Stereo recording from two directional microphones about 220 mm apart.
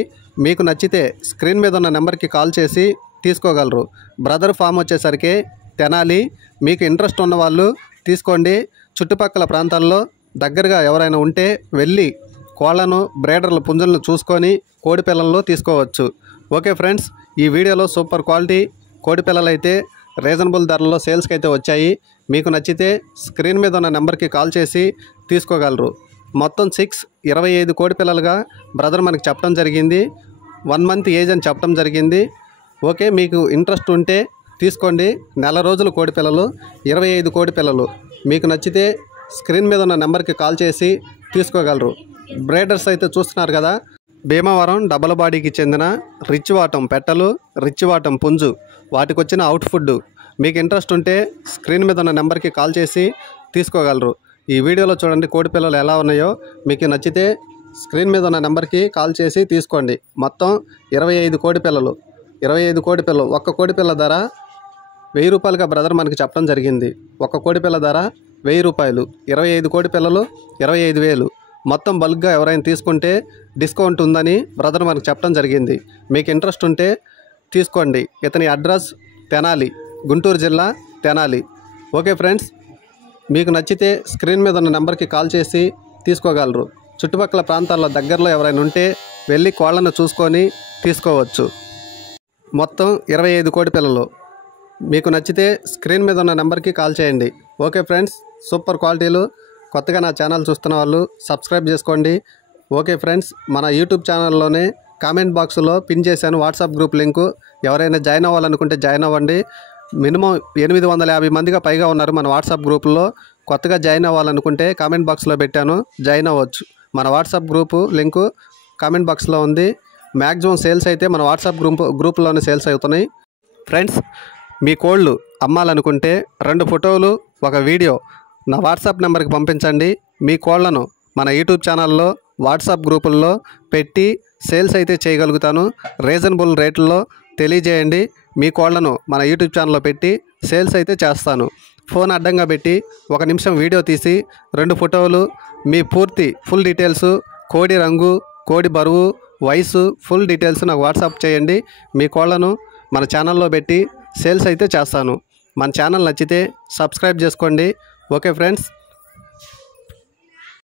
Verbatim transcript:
మీకు నచ్చితే స్క్రీన్ మీద ఉన్న నెంబర్కి కాల్ చేసి తీసుకోగలరు. బ్రదర్ ఫామ్ వచ్చేసరికి తెనాలి. మీకు ఇంట్రెస్ట్ ఉన్న వాళ్ళు తీసుకోండి. చుట్టుపక్కల ప్రాంతాల్లో దగ్గరగా ఎవరైనా ఉంటే వెళ్ళి కోళ్లను, బ్రేడర్ల పుంజులను చూసుకొని కోడి పిల్లలను తీసుకోవచ్చు. ఓకే ఫ్రెండ్స్, ఈ వీడియోలో సూపర్ క్వాలిటీ కోడి పిల్లలు అయితే రీజనబుల్ ధరల్లో సేల్స్కి అయితే వచ్చాయి. మీకు నచ్చితే స్క్రీన్ మీద ఉన్న నెంబర్కి కాల్ చేసి తీసుకోగలరు. మొత్తం సిక్స్ ఇరవై ఐదు కోడి పిల్లలుగా బ్రదర్ మనకి చెప్పడం జరిగింది. వన్ మంత్ ఏజ్ అని చెప్పడం జరిగింది. ఓకే, మీకు ఇంట్రెస్ట్ ఉంటే తీసుకోండి. నెల రోజుల కోడి పిల్లలు, ఇరవై ఐదు కోడి పిల్లలు. మీకు నచ్చితే స్క్రీన్ మీద ఉన్న నెంబర్కి కాల్ చేసి తీసుకోగలరు. బ్రేడర్స్ అయితే చూస్తున్నారు కదా, భీమవరం డబల్ బాడీకి చెందిన రిచ్ వాటం పెట్టలు, రిచ్ వాటం పుంజు, వాటికి వచ్చిన అవుట్ ఫుడ్. మీకు ఇంట్రెస్ట్ ఉంటే స్క్రీన్ మీద ఉన్న నెంబర్కి కాల్ చేసి తీసుకోగలరు. ఈ వీడియోలో చూడండి కోడి పిల్లలు ఎలా ఉన్నాయో. మీకు నచ్చితే స్క్రీన్ మీద ఉన్న నెంబర్కి కాల్ చేసి తీసుకోండి. మొత్తం ఇరవై ఐదు కోడి పిల్లలు, ఇరవై ఐదు కోడి పిల్లలు. ఒక్క కోడి పిల్ల ధర వెయ్యి రూపాయలుగా బ్రదర్ మనకి చెప్పడం జరిగింది. ఒక్క కోడి పిల్ల ధర వెయ్యి రూపాయలు. ఇరవై ఐదు కోడి పిల్లలు ఇరవై ఐదు వేలు. మొత్తం బల్క్గా ఎవరైనా తీసుకుంటే డిస్కౌంట్ ఉందని బ్రదర్ మనకు చెప్పడం జరిగింది. మీకు ఇంట్రెస్ట్ ఉంటే తీసుకోండి. ఇతని అడ్రస్ తెనాలి, గుంటూరు జిల్లా తెనాలి. ఓకే ఫ్రెండ్స్, మీకు నచ్చితే స్క్రీన్ మీద ఉన్న నెంబర్కి కాల్ చేసి తీసుకోగలరు. చుట్టుపక్కల ప్రాంతాల్లో దగ్గరలో ఎవరైనా ఉంటే వెళ్ళి కోళ్లను చూసుకొని తీసుకోవచ్చు. మొత్తం ఇరవై ఐదు కోడి పిల్లలు. మీకు నచ్చితే స్క్రీన్ మీద ఉన్న నెంబర్కి కాల్ చేయండి. ఓకే ఫ్రెండ్స్, సూపర్ క్వాలిటీలు. కొత్తగా నా ఛానల్ చూస్తున్న వాళ్ళు సబ్స్క్రైబ్ చేసుకోండి. ఓకే ఫ్రెండ్స్, మన యూట్యూబ్ ఛానల్లోనే కామెంట్ బాక్స్లో పిన్ చేశాను వాట్సాప్ గ్రూప్ లింకు. ఎవరైనా జాయిన్ అవ్వాలనుకుంటే జాయిన్ అవ్వండి. మినిమం ఎనిమిది వందల యాభై మందిగా పైగా ఉన్నారు మన వాట్సాప్ గ్రూపులో. కొత్తగా జాయిన్ అవ్వాలనుకుంటే కామెంట్ బాక్స్లో పెట్టాను, జాయిన్ అవ్వచ్చు. మన వాట్సాప్ గ్రూపు లింకు కామెంట్ బాక్స్లో ఉంది. మ్యాక్సిమం సేల్స్ అయితే మన వాట్సాప్ గ్రూప్ గ్రూప్లోనే సేల్స్ అవుతున్నాయి. ఫ్రెండ్స్, మీ కోళ్ళు అమ్మాలనుకుంటే రెండు ఫోటోలు ఒక వీడియో నా వాట్సాప్ నెంబర్కి పంపించండి. మీ కోళ్లను మన యూట్యూబ్ ఛానల్లో వాట్సాప్ గ్రూపుల్లో పెట్టి సేల్స్ అయితే చేయగలుగుతాను. రీజనబుల్ రేట్లో తెలియజేయండి. మీ కోళ్లను మన యూట్యూబ్ ఛానల్లో పెట్టి సేల్స్ అయితే చేస్తాను. ఫోన్ అడ్డంగా పెట్టి ఒక నిమిషం వీడియో తీసి రెండు ఫోటోలు, మీ పూర్తి ఫుల్ డీటెయిల్స్, కోడి రంగు, కోడి బరువు, వయసు, ఫుల్ డీటెయిల్స్ నాకు వాట్సాప్ చేయండి. మీ కోళ్లను మన ఛానల్లో పెట్టి సేల్స్ అయితే చేస్తాను. మన ఛానల్ నచ్చితే సబ్స్క్రైబ్ చేసుకోండి. Okay friends.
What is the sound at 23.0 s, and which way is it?
Speech, 30° left (ahead or behind).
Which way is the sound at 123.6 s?
45° left (ahead or behind).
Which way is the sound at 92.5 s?
35° left (ahead or behind).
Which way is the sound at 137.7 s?
40° left (ahead or behind).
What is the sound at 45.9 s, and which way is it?
Speech, 40° left (ahead or behind).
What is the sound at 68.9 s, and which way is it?
Speech, 30° left (ahead or behind).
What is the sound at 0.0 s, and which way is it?
Speech, 35° left (ahead or behind).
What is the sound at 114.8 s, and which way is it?
A man's voice, 35° left (ahead or behind).